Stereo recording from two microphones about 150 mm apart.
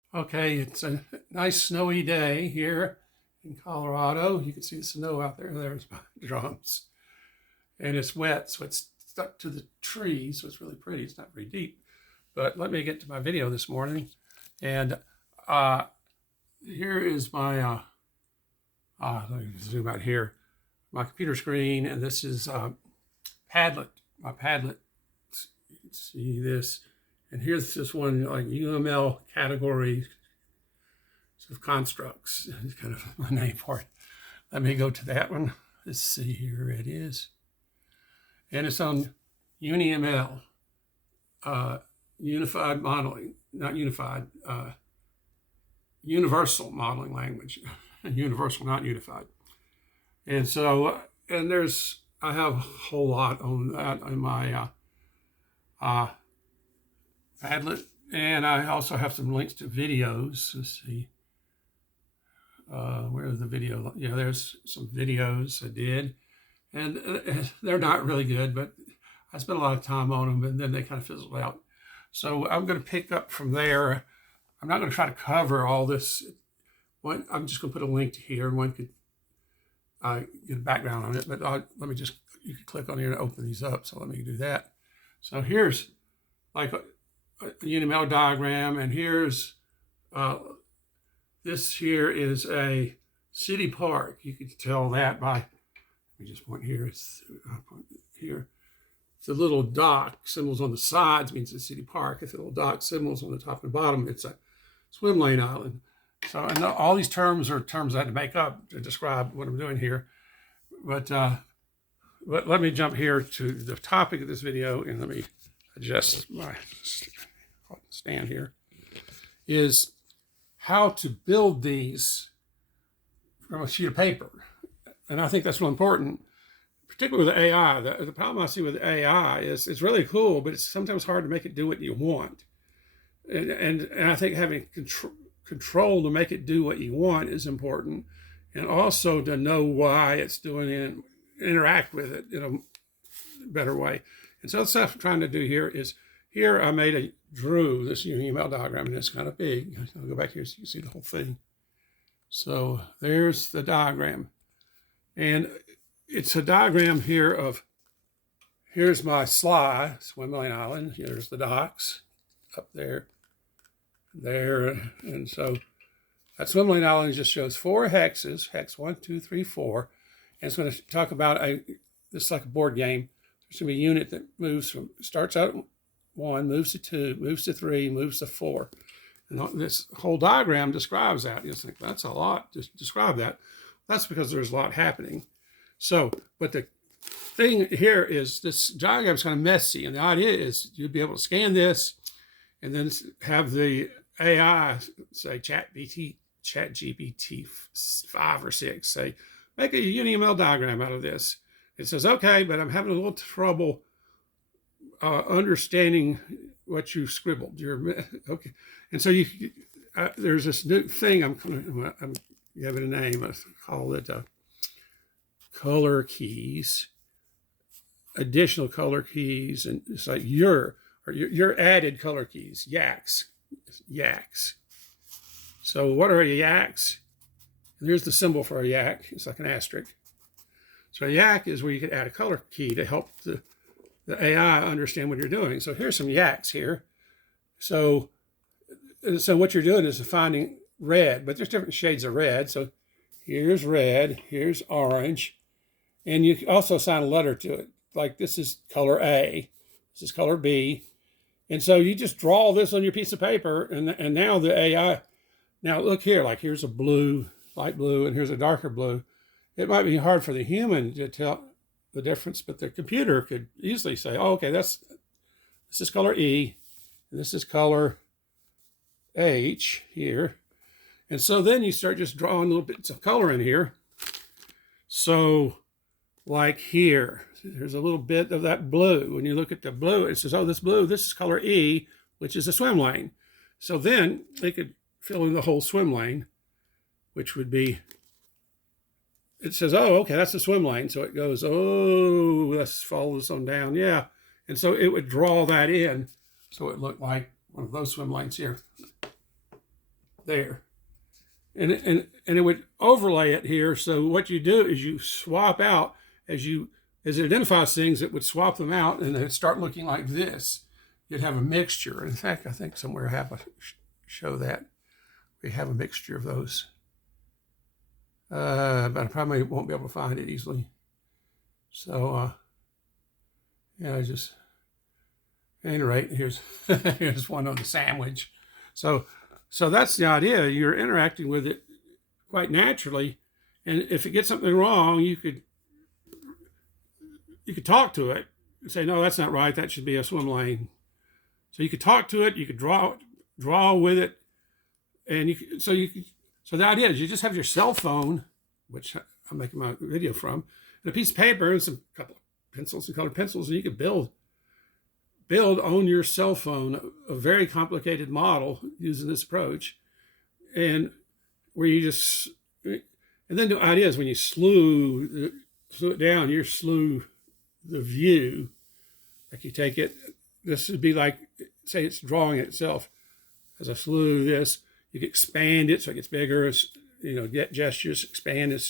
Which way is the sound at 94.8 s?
25° left (ahead or behind).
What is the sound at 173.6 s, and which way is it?
Speech, 10° right (ahead or behind).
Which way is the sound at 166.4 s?
25° left (ahead or behind).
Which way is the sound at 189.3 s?
30° left (ahead or behind).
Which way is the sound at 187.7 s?
60° left (ahead or behind).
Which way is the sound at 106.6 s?
15° left (ahead or behind).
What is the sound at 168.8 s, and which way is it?
Speech, 45° left (ahead or behind).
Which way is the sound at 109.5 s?
10° left (ahead or behind).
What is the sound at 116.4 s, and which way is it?
Speech, 10° left (ahead or behind).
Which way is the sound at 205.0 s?
55° left (ahead or behind).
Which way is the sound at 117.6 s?
30° left (ahead or behind).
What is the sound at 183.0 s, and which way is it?
Speech, 50° left (ahead or behind).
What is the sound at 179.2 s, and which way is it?
Speech, 45° left (ahead or behind).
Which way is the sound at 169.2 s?
25° left (ahead or behind).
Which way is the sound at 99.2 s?
25° left (ahead or behind).